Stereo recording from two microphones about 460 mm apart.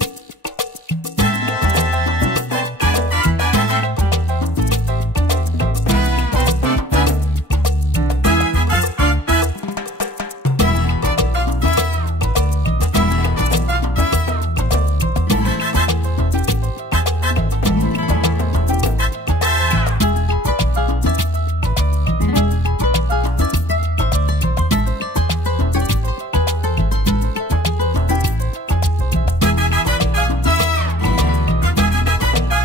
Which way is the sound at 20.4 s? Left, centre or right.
Left.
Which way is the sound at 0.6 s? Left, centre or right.
Left.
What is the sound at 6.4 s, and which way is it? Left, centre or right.
Music, left.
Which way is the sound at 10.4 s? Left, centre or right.
Left.